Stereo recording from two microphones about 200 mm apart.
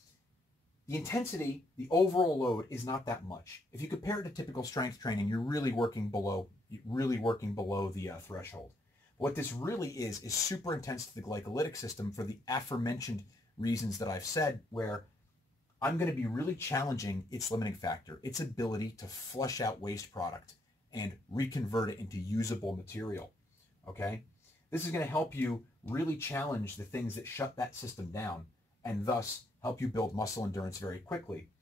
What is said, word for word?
the intensity, the overall load is not that much. If you compare it to typical strength training, you're really working below, really working below the uh, threshold. What this really is, is super intense to the glycolytic system for the aforementioned reasons that I've said, where I'm going to be really challenging its limiting factor, its ability to flush out waste product and reconvert it into usable material, okay? This is going to help you really challenge the things that shut that system down and thus help you build muscle endurance very quickly.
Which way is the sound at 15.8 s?
10° left (ahead or behind).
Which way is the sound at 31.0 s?
5° left (ahead or behind).